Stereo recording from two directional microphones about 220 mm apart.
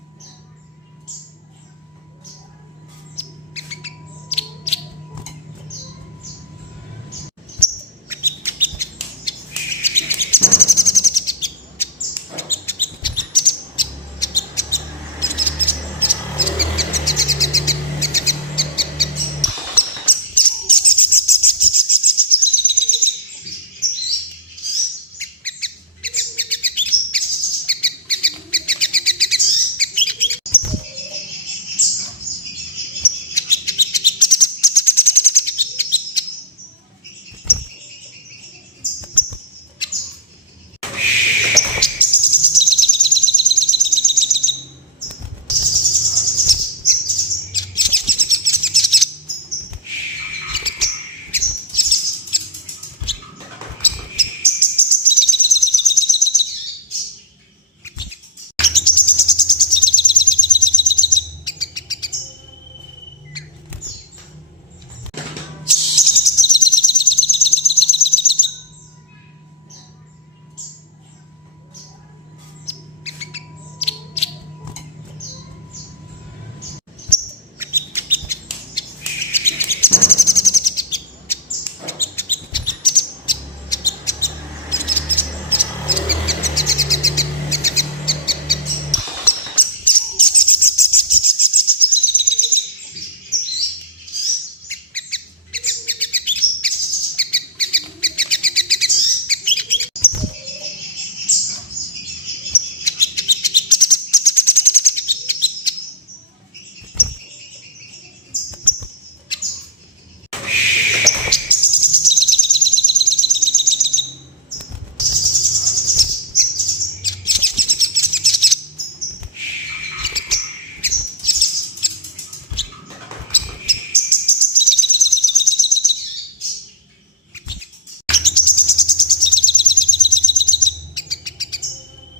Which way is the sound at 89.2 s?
10° left (ahead or behind).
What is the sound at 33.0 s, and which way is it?
Chirp, 15° left (ahead or behind).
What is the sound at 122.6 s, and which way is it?
Mouse, 25° left (ahead or behind).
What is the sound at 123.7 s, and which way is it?
Chirp, 10° right (ahead or behind).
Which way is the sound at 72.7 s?
30° left (ahead or behind).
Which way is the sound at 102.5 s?
15° left (ahead or behind).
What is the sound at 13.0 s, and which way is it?
Bird, 20° left (ahead or behind).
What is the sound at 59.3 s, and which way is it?
Bird vocalization, 20° left (ahead or behind).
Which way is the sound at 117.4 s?
5° right (ahead or behind).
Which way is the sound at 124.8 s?
15° left (ahead or behind).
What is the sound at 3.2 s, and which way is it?
Bird, 30° left (ahead or behind).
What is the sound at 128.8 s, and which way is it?
Chirp, 20° left (ahead or behind).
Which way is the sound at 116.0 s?
15° left (ahead or behind).